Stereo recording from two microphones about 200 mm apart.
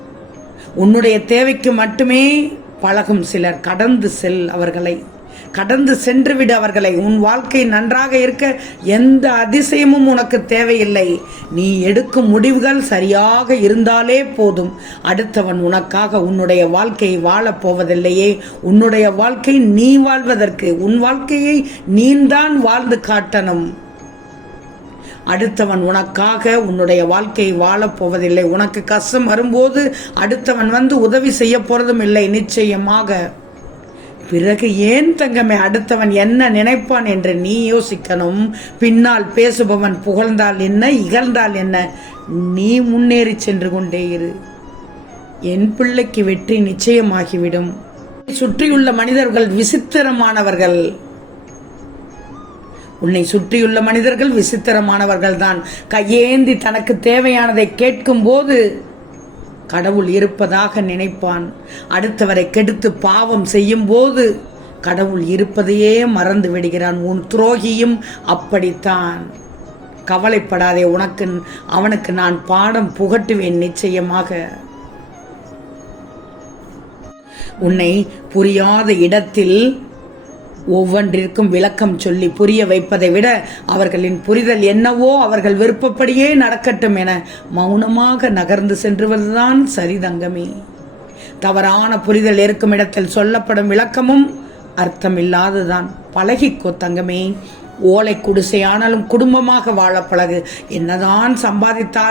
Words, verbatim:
உன்னுடைய தேவைக்கு மட்டுமே பழகும் சிலர், கடந்து செல் அவர்களை, கடந்து சென்று விடு அவர்களை. உன் வாழ்க்கை நன்றாக இருக்க எந்த அதிசயமும் உனக்கு தேவையில்லை. நீ எடுக்கும் முடிவுகள் சரியாக இருந்தாலே போதும். அடுத்தவன் உனக்காக உன்னுடைய வாழ்க்கையை வாழப் போவதில்லையே. உன்னுடைய வாழ்க்கை நீ வாழ்வதற்கு, உன் வாழ்க்கையை நீதான் வாழ்ந்து காட்டணும். அடுத்தவன் உனக்காக உன்னுடைய வாழ்க்கையை வாழப் போவதில்லை. உனக்கு கஷ்டம் வரும்போது அடுத்தவன் வந்து உதவி செய்ய போறதும் இல்லை நிச்சயமாக. பிறகு ஏன் தங்கமே அடுத்தவன் என்ன நினைப்பான் என்று நீ யோசிக்கணும். பின்னால் பேசுபவன் புகழ்ந்தால் என்ன, இகழ்ந்தால் என்ன, நீ முன்னேறி சென்று கொண்டே இரு. என் பிள்ளைக்கு வெற்றி நிச்சயமாகிவிடும். சுற்றியுள்ள மனிதர்கள் விசித்திரமானவர்கள். உன்னை சுற்றியுள்ள மனிதர்கள் விசித்திரமானவர்கள் தான். கையேந்தி தனக்கு தேவையானதை கேட்கும் போது கடவுள் இருப்பதாக நினைப்பான். அடுத்தவரை கெடுத்து பாவம் செய்யும் போது கடவுள் இருப்பதையே மறந்து விடுகிறான். உன் துரோகியும் அப்படித்தான். கவலைப்படாதே, உனக்கு அவனுக்கு நான் பாடம் புகட்டுவேன் நிச்சயமாக. உன்னை புரியாத இடத்தில் ஒவ்வொன்றிற்கும் விளக்கம் சொல்லி புரிய வைப்பதை விட அவர்களின் புரிதல் என்னவோ அவர்கள் விருப்பப்படியே நடக்கட்டும் என மௌனமாக நகர்ந்து சென்றுவதுதான் சரி தங்கமே. தவறான புரிதல் இருக்கும் இடத்தில் சொல்லப்படும் விளக்கமும் அர்த்தமில்லாதுதான். பழகிக்கோ தங்கமே. ஓலை குடிசையானாலும் குடும்பமாக வாழ பழகு. என்னதான் சம்பாதித்தால்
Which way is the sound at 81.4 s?
55° right (ahead or behind).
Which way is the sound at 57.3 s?
50° right (ahead or behind).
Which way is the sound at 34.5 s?
35° right (ahead or behind).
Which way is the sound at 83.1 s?
35° right (ahead or behind).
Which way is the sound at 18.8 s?
35° right (ahead or behind).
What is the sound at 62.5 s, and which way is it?
Speech, 35° right (ahead or behind).